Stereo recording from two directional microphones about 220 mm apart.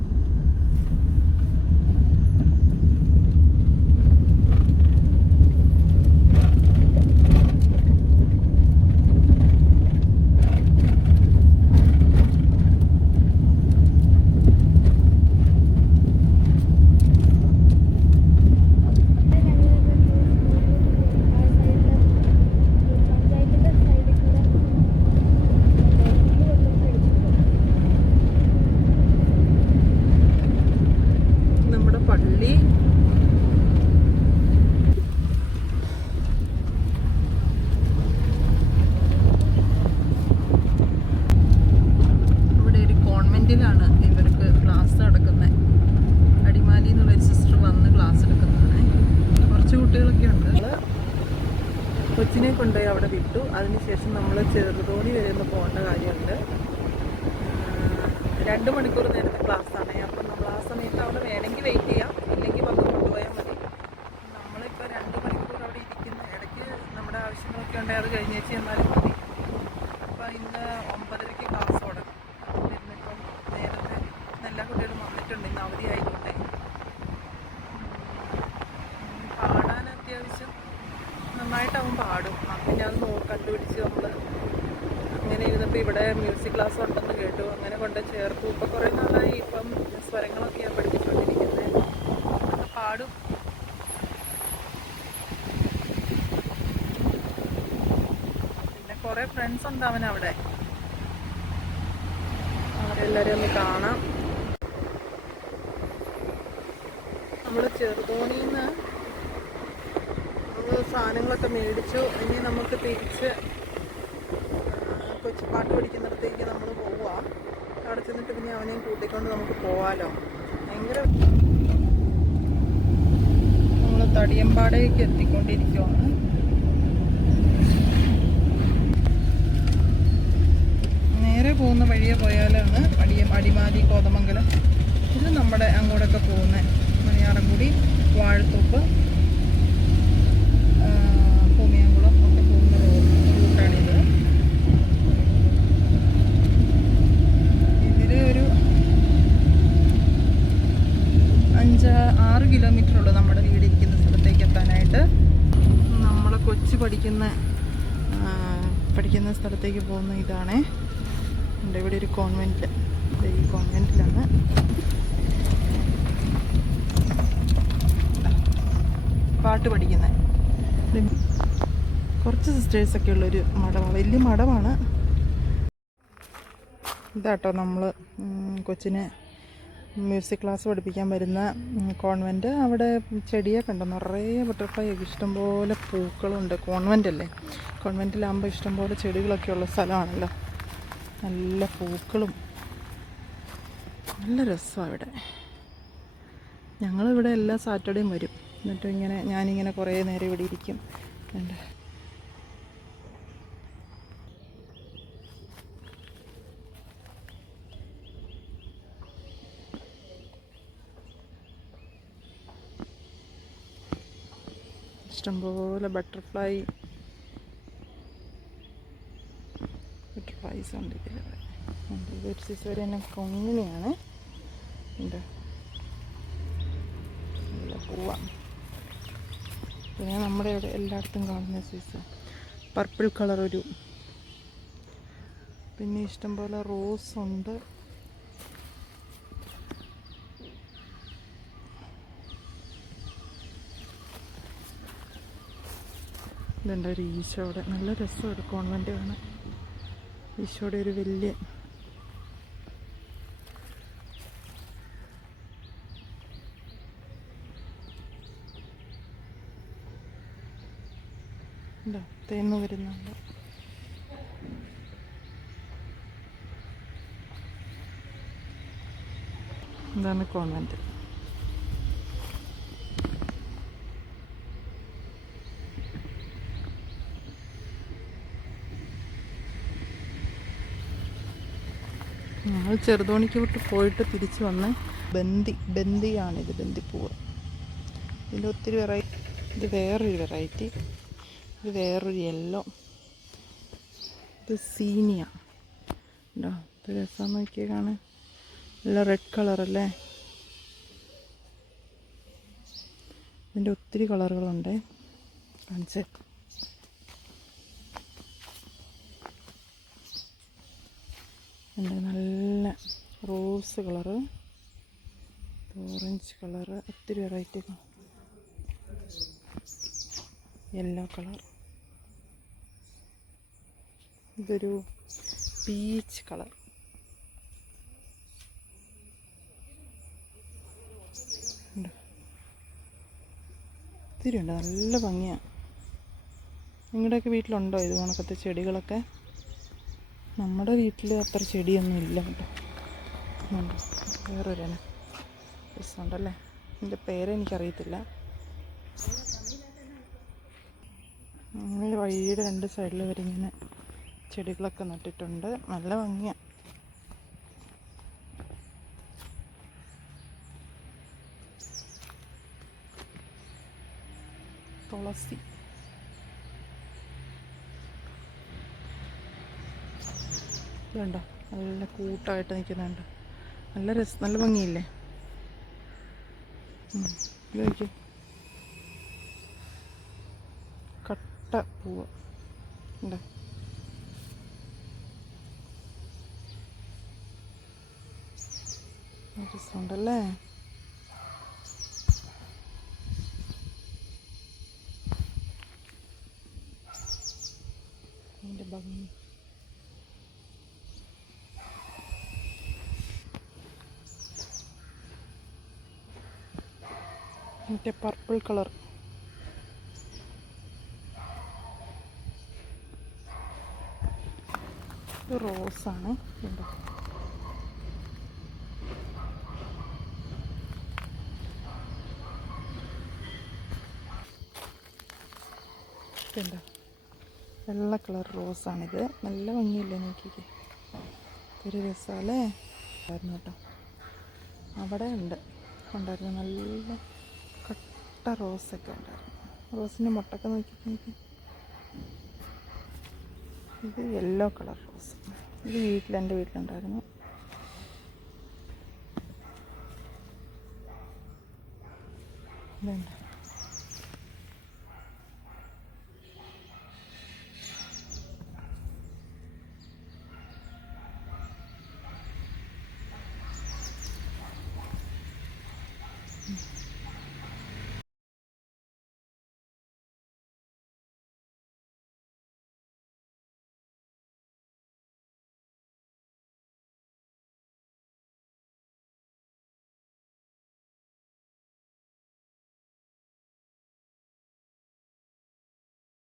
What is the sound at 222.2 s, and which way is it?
Speech, centre (ahead or behind).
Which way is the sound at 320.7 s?
5° left (ahead or behind).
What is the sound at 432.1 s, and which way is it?
Speech, centre (ahead or behind).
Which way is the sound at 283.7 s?
10° left (ahead or behind).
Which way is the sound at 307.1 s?
Centre (ahead or behind).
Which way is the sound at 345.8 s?
Centre (ahead or behind).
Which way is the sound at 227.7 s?
15° left (ahead or behind).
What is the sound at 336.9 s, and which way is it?
Speech, 5° right (ahead or behind).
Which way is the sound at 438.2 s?
Centre (ahead or behind).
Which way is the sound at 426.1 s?
10° left (ahead or behind).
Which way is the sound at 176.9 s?
Centre (ahead or behind).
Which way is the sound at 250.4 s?
5° right (ahead or behind).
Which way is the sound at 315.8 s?
5° left (ahead or behind).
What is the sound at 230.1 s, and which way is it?
Speech, centre (ahead or behind).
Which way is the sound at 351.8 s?
5° left (ahead or behind).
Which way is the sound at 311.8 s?
5° left (ahead or behind).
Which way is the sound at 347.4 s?
Centre (ahead or behind).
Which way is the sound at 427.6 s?
Centre (ahead or behind).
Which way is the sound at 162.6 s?
Centre (ahead or behind).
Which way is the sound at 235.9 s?
Centre (ahead or behind).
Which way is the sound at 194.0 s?
5° right (ahead or behind).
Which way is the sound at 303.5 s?
10° left (ahead or behind).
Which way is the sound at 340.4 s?
20° left (ahead or behind).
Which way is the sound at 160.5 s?
Centre (ahead or behind).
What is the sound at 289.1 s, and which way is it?
Vehicle, 50° right (ahead or behind).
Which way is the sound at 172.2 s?
Centre (ahead or behind).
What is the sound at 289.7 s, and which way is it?
Speech, centre (ahead or behind).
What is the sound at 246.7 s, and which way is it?
Speech, 5° right (ahead or behind).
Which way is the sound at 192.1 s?
Centre (ahead or behind).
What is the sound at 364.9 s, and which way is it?
Speech, 5° left (ahead or behind).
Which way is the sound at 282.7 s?
Centre (ahead or behind).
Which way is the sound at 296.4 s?
10° left (ahead or behind).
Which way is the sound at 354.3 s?
Centre (ahead or behind).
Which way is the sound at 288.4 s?
10° left (ahead or behind).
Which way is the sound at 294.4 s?
15° left (ahead or behind).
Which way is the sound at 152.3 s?
Centre (ahead or behind).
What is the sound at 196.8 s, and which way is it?
Speech, centre (ahead or behind).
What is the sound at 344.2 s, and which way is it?
Speech, 10° right (ahead or behind).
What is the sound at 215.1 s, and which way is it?
Speech, centre (ahead or behind).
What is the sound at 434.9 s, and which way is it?
Speech, 5° left (ahead or behind).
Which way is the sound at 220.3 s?
Centre (ahead or behind).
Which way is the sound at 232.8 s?
Centre (ahead or behind).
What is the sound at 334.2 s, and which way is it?
Speech, 5° left (ahead or behind).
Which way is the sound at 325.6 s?
Centre (ahead or behind).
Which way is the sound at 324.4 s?
15° left (ahead or behind).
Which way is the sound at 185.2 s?
5° right (ahead or behind).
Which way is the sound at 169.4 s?
Centre (ahead or behind).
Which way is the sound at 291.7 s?
Centre (ahead or behind).